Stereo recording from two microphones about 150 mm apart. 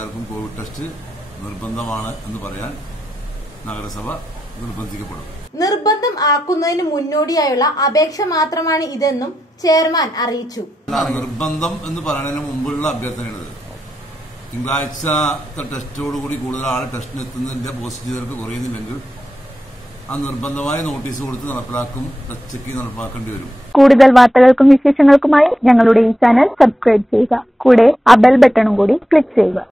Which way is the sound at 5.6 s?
25° left (ahead or behind).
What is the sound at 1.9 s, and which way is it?
Speech, 10° left (ahead or behind).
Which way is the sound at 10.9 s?
Centre (ahead or behind).